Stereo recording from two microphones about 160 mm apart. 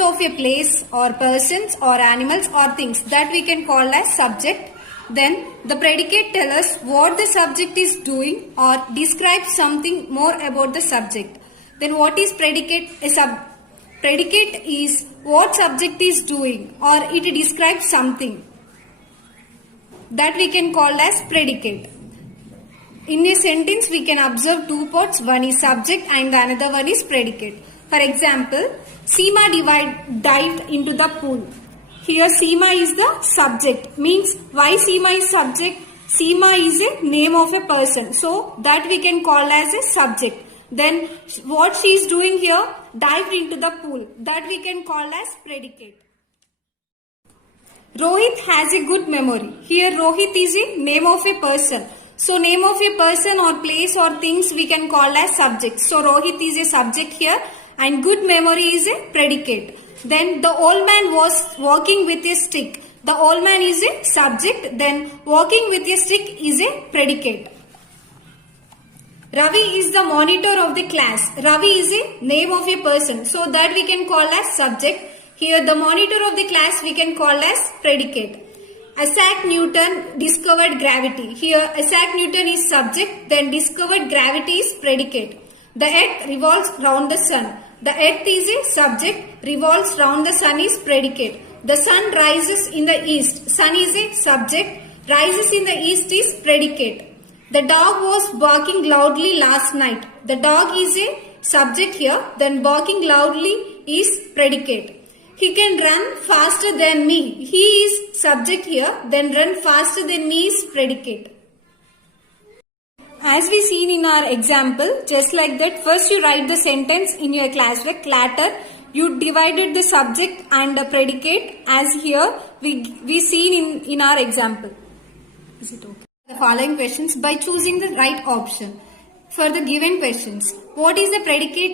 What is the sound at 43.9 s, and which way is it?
A woman's voice, 45° left (ahead or behind).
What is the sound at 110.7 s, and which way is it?
A woman's voice, 50° left (ahead or behind).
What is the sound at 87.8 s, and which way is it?
A woman's voice, 50° left (ahead or behind).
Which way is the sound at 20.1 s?
50° left (ahead or behind).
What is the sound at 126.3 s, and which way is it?
A woman's voice, 45° left (ahead or behind).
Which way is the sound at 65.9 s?
50° left (ahead or behind).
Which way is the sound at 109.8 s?
50° left (ahead or behind).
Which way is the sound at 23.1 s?
50° left (ahead or behind).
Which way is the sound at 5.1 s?
65° left (ahead or behind).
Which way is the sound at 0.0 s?
55° left (ahead or behind).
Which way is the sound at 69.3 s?
45° left (ahead or behind).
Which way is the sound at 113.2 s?
40° left (ahead or behind).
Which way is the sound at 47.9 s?
45° left (ahead or behind).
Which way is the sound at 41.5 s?
45° left (ahead or behind).